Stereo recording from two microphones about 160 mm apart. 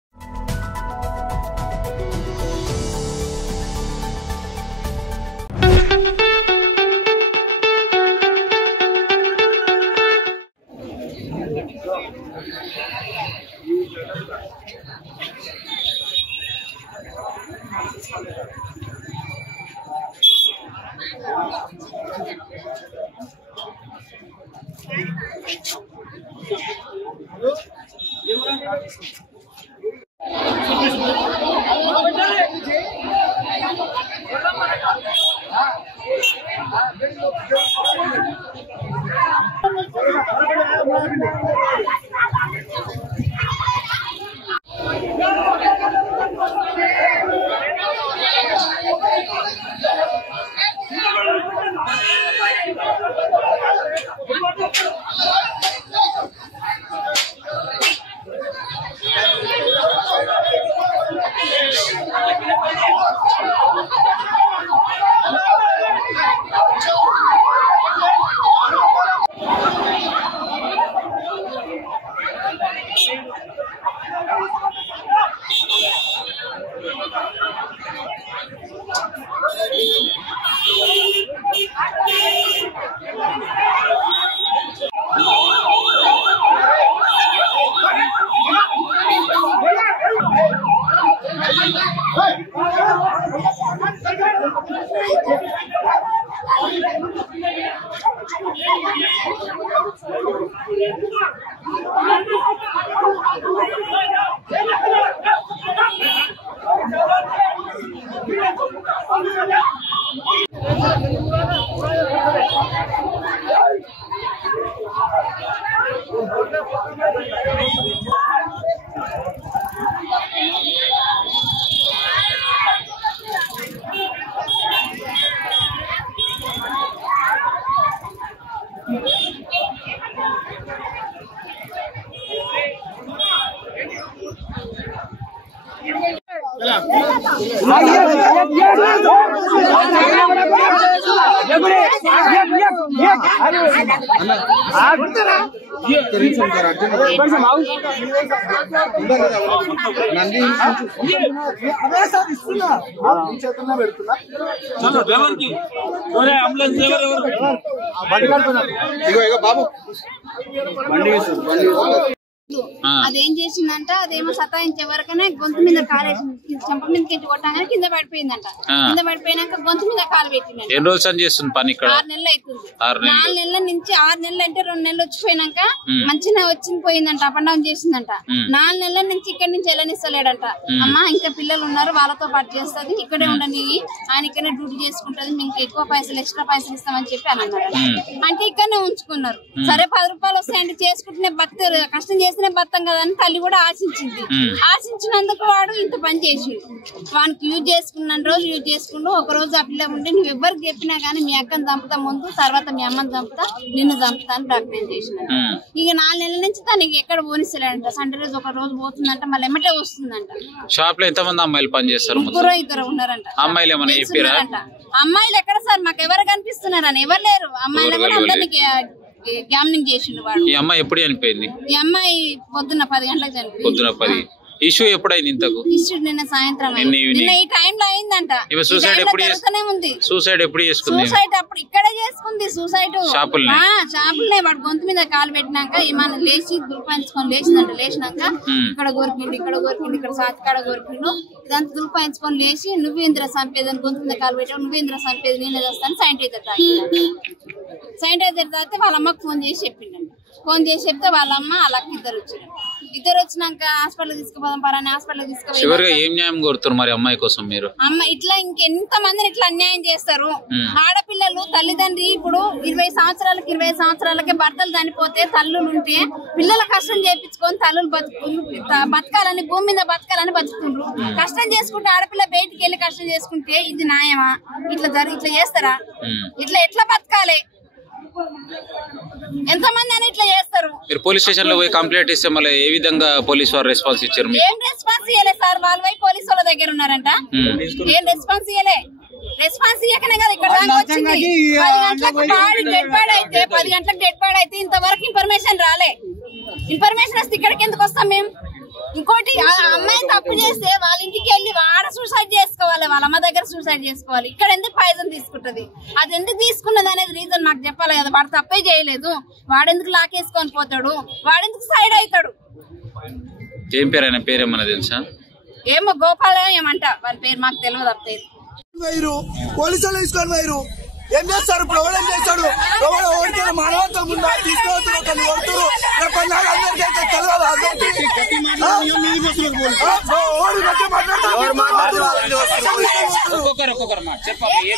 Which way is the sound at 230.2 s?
10° left (ahead or behind).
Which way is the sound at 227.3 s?
30° left (ahead or behind).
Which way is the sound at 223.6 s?
10° left (ahead or behind).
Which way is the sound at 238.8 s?
25° left (ahead or behind).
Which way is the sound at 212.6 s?
35° left (ahead or behind).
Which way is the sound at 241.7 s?
35° left (ahead or behind).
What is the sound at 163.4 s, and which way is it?
A child's voice, 35° left (ahead or behind).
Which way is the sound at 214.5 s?
25° left (ahead or behind).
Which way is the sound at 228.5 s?
15° left (ahead or behind).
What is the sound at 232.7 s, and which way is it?
Speech, 10° left (ahead or behind).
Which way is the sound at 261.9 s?
35° left (ahead or behind).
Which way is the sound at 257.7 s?
30° left (ahead or behind).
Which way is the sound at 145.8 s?
60° left (ahead or behind).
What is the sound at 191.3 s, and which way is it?
A woman's voice, 35° left (ahead or behind).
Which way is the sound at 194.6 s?
30° left (ahead or behind).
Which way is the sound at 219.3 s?
35° left (ahead or behind).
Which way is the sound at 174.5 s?
30° left (ahead or behind).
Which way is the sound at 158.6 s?
90° left.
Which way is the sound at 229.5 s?
30° left (ahead or behind).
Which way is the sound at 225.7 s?
30° left (ahead or behind).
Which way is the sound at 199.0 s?
40° left (ahead or behind).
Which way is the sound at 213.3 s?
10° left (ahead or behind).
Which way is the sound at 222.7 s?
30° left (ahead or behind).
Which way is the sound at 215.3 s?
15° left (ahead or behind).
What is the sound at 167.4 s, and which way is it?
A woman's voice, 45° left (ahead or behind).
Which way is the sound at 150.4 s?
25° left (ahead or behind).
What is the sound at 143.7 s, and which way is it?
Speech, 55° left (ahead or behind).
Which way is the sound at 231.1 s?
25° left (ahead or behind).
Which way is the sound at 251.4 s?
35° left (ahead or behind).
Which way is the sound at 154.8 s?
30° left (ahead or behind).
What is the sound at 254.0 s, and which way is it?
A woman's voice, 35° left (ahead or behind).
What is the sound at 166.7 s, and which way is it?
A child's voice, 40° left (ahead or behind).